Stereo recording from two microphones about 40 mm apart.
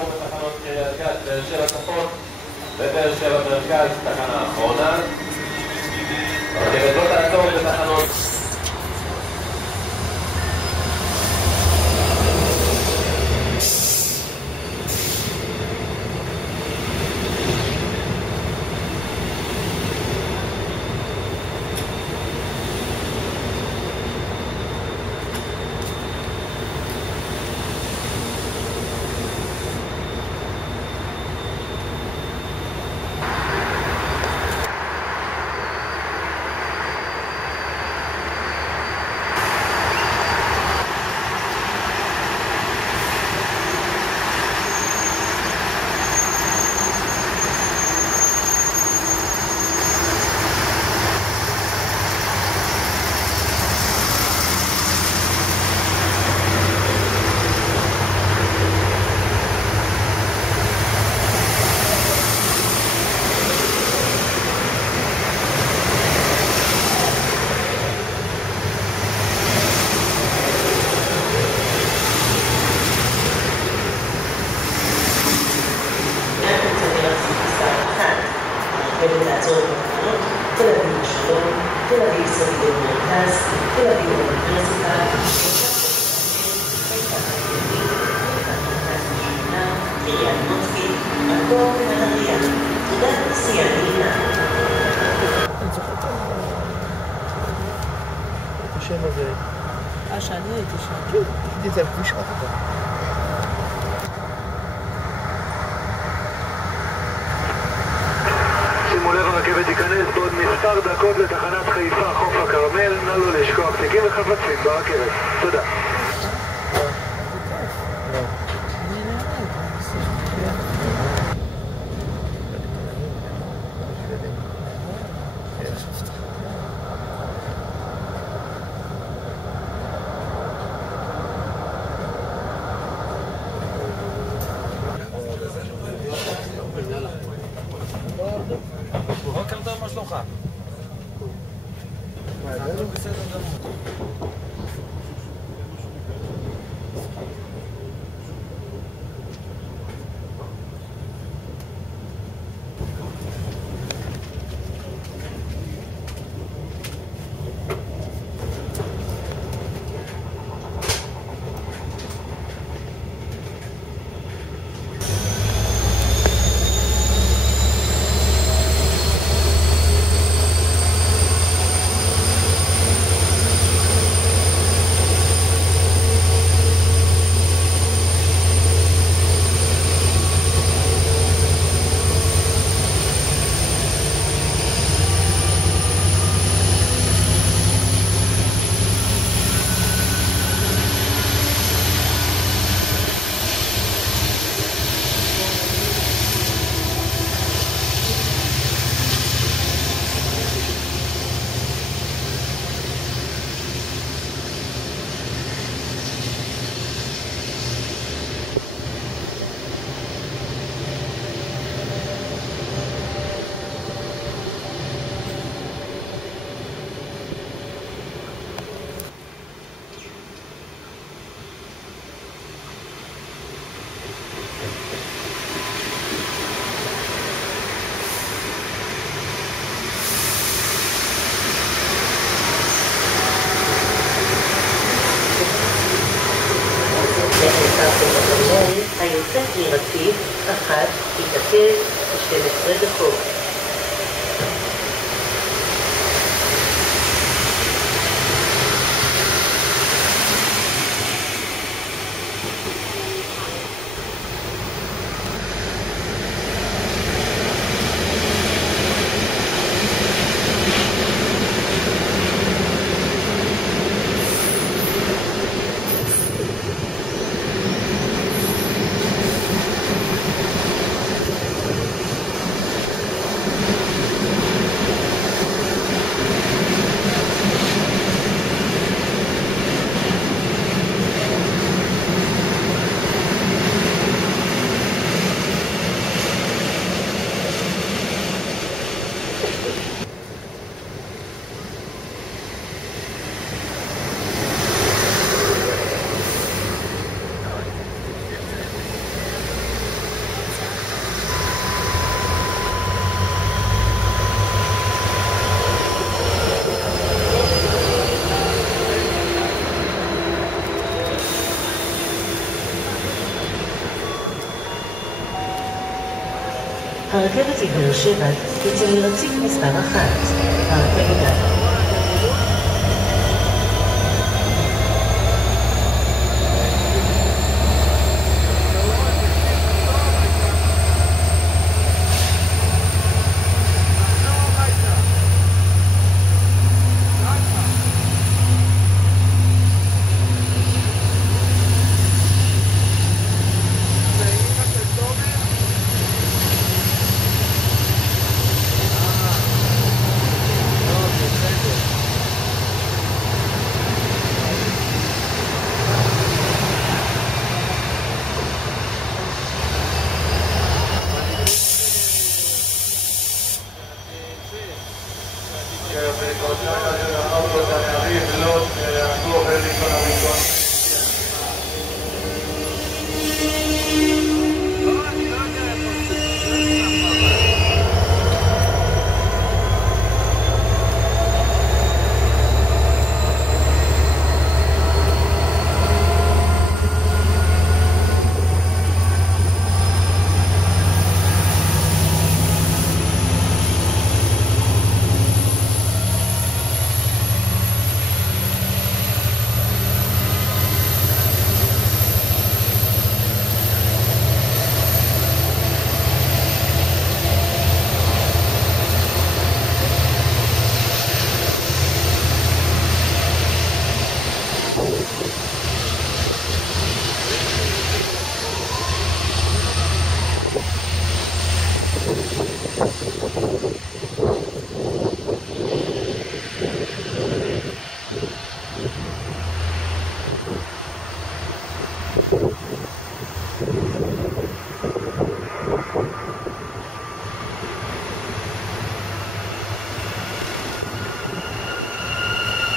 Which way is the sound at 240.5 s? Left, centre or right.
Centre.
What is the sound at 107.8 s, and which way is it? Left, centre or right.
Vehicle, right.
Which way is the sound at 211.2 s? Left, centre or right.
Centre.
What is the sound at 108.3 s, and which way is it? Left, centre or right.
Vehicle, centre.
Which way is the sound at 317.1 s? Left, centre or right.
Centre.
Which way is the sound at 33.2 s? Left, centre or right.
Right.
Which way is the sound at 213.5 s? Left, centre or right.
Centre.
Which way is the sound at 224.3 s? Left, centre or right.
Centre.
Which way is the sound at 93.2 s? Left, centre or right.
Centre.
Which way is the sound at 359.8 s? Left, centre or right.
Centre.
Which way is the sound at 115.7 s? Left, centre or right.
Centre.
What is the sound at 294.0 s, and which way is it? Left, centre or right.
Waves, centre.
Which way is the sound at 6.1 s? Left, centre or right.
Centre.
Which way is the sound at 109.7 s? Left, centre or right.
Centre.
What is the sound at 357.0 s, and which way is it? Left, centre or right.
Vehicle, centre.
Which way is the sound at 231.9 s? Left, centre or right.
Centre.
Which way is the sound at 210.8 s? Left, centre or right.
Centre.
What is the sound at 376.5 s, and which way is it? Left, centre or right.
Music, centre.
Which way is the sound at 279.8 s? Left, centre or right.
Centre.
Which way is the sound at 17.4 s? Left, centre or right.
Left.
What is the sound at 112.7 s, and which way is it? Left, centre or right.
Speech, centre.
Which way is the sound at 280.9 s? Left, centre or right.
Right.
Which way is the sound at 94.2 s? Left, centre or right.
Centre.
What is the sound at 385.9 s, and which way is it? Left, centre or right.
Train, right.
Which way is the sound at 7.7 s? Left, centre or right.
Centre.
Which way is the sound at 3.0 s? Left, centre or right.
Centre.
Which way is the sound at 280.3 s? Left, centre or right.
Centre.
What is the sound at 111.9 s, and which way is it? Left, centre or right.
Vehicle, centre.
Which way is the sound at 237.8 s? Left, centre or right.
Left.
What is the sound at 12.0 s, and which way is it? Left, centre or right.
Train, centre.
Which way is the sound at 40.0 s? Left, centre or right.
Centre.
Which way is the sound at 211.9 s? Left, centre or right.
Centre.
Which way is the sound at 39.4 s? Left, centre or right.
Centre.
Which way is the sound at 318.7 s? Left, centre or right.
Right.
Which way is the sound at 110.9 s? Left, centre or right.
Centre.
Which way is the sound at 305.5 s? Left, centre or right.
Right.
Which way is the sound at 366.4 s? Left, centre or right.
Centre.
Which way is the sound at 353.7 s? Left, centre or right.
Centre.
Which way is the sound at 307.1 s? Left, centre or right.
Right.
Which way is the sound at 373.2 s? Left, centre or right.
Centre.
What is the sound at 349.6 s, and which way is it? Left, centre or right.
Vehicle, centre.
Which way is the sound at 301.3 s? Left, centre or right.
Right.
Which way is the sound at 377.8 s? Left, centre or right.
Right.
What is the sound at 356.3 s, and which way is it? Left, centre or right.
Waves, centre.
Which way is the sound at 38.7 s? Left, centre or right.
Right.